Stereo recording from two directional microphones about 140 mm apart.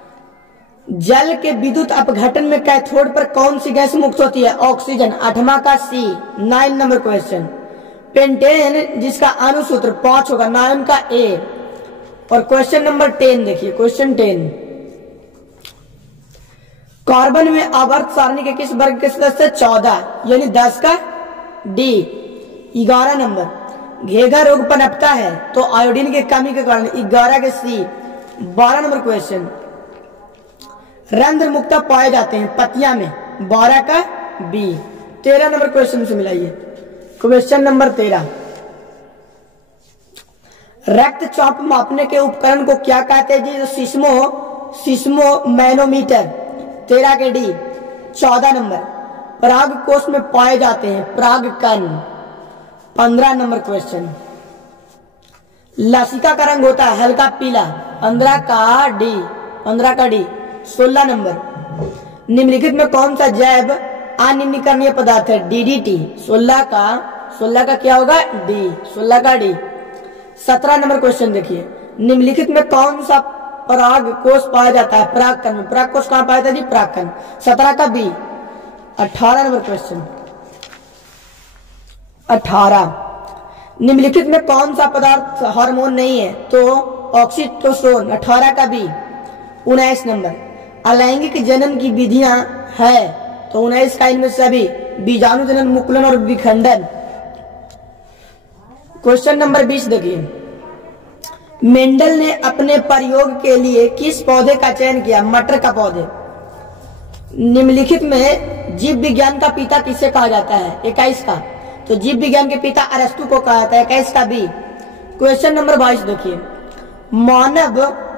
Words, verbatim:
जल के विद्युत अपघटन में कैथोड पर कौन सी गैस मुक्त होती है? ऑक्सीजन। आठवां का सी, नाइन नंबर क्वेश्चन। पेंटेन जिसका अनुसूत्र पांच होगा, नाइन का ए। और क्वेश्चन नंबर टेन देखिए, क्वेश्चन टेन। कार्बन में आवर्त सारणी के किस वर्ग के सदस्य? चौदह, यानी दस का डी। ग्यारह नंबर। घेघा रोग पनपता है तो आयोडीन की कमी के कारण, ग्यारह के सी। बारह नंबर क्वेश्चन। रंध्र मुक्ता पाए जाते हैं पतिया में, बारह का बी। तेरह नंबर क्वेश्चन से मिलाइए। क्वेश्चन नंबर तेरह। रक्तचाप मापने के उपकरण को क्या कहते हैं जी? सिस्मो सिस्मो मैनोमीटर, तेरह के डी। चौदह नंबर। पराग कोष में पाए जाते हैं पराग कण, पंद्रह नंबर क्वेश्चन। लसिका का रंग होता है हल्का पीला, पंद्रह का डी, पंद्रह का डी। सोलह नंबर। निम्नलिखित में कौन सा जैव अनिम्नीकरणीय पदार्थ है? डीडीटी, सोलह का सोलह का क्या होगा? डी, सोलह का डी। सत्रह नंबर क्वेश्चन देखिए। निम्नलिखित में कौन सा पराग कोष पाया जाता है? परागकण में। पराग कोष कहां पाया जाता है जी? परागकण, सत्रह का बी। अठारह नंबर क्वेश्चन। अठारह। निम्नलिखित में कौन सा पदार्थ हार्मोन नहीं है? तो ऑक्सीटोसिन, अठारह का बी। उन्नीस नंबर। अलैंगिक जनन की विधियां है तो उन्नीस का इनमें सभी, बीजाणु जनन, मुकुलन और विखंडन। क्वेश्चन नंबर बीस देखिए। मेंडल ने अपने प्रयोग के लिए किस पौधे का चयन किया? मटर का पौधे। निम्नलिखित में जीव विज्ञान का पिता किसे कहा जाता है? इक्कीस का। तो जीव विज्ञान के पिता अरस्तु को कहा जाता है, इक्कीस का बी। क्वेश्चन नंबर बाईस देखिए। मानव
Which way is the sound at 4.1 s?
45° left (ahead or behind).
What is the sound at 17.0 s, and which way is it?
A woman's voice, 50° left (ahead or behind).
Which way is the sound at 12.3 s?
55° left (ahead or behind).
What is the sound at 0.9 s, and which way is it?
A woman's voice, 45° left (ahead or behind).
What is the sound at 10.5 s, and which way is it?
Speech, 40° left (ahead or behind).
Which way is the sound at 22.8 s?
50° left (ahead or behind).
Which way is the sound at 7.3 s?
50° left (ahead or behind).